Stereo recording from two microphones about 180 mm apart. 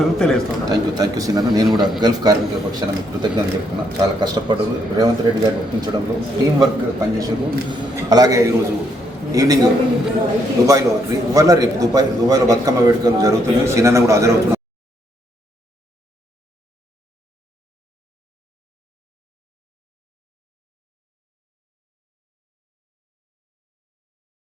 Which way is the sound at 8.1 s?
20° right (ahead or behind).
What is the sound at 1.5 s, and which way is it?
Speech, 20° right (ahead or behind).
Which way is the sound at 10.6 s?
20° right (ahead or behind).